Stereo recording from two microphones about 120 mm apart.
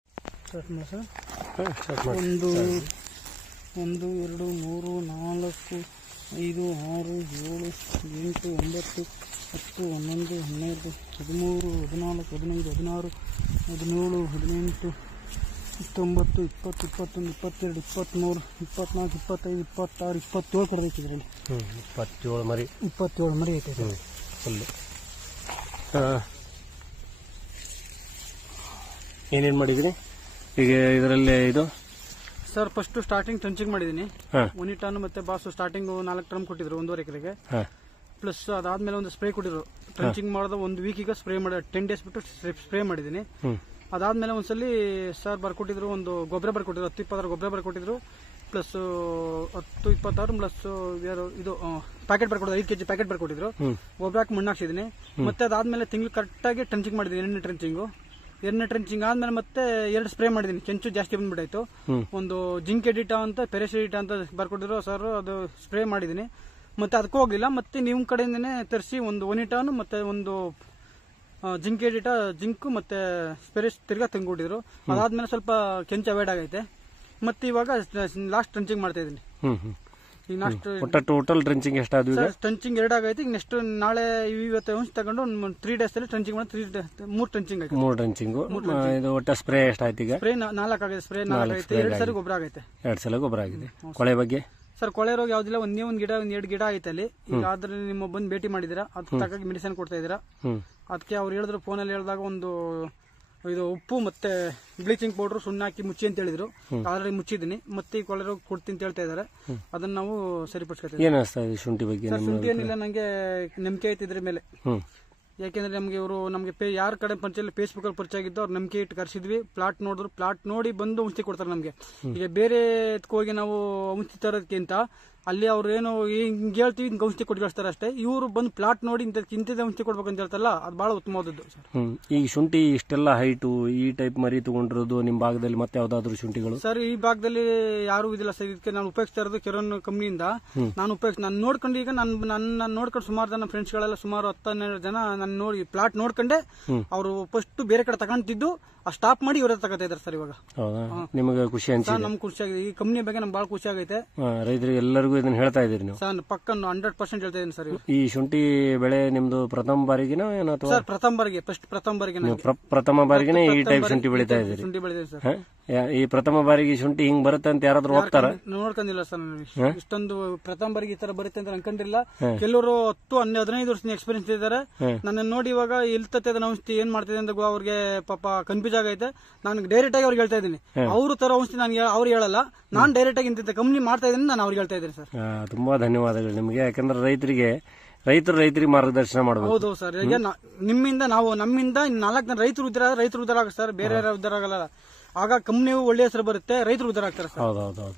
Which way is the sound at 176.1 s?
10° left (ahead or behind).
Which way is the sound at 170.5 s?
25° left (ahead or behind).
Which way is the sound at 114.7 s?
Centre (ahead or behind).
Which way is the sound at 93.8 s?
10° left (ahead or behind).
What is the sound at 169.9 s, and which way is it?
A man's voice, 15° left (ahead or behind).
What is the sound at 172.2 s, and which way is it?
A man's voice, 10° left (ahead or behind).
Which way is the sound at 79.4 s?
Centre (ahead or behind).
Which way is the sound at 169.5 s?
Centre (ahead or behind).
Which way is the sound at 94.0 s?
Centre (ahead or behind).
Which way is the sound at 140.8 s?
15° left (ahead or behind).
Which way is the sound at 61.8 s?
Centre (ahead or behind).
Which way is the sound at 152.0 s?
15° left (ahead or behind).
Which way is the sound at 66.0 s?
15° left (ahead or behind).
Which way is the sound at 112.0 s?
20° left (ahead or behind).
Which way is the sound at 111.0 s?
Centre (ahead or behind).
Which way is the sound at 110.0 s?
5° left (ahead or behind).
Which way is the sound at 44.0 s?
5° left (ahead or behind).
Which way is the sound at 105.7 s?
15° left (ahead or behind).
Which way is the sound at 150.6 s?
5° left (ahead or behind).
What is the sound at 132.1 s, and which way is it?
A man's voice, centre (ahead or behind).